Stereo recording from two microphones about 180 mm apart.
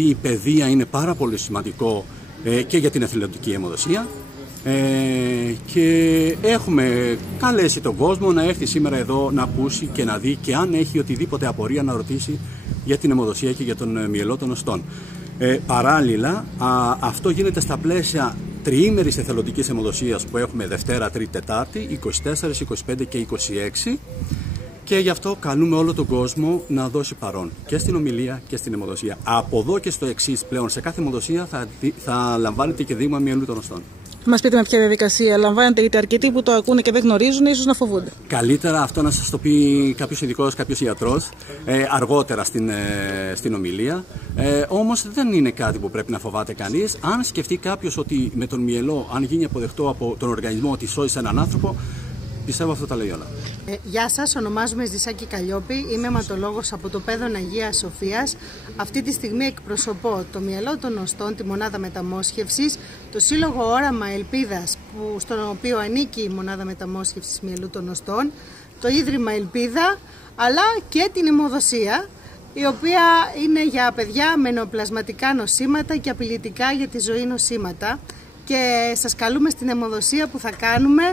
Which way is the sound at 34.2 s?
25° right (ahead or behind).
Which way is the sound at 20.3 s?
10° left (ahead or behind).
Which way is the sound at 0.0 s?
5° left (ahead or behind).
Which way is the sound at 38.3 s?
10° left (ahead or behind).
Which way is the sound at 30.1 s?
15° right (ahead or behind).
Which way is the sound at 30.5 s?
10° left (ahead or behind).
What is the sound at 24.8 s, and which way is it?
Speech, 10° left (ahead or behind).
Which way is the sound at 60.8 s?
5° left (ahead or behind).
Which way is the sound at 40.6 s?
10° left (ahead or behind).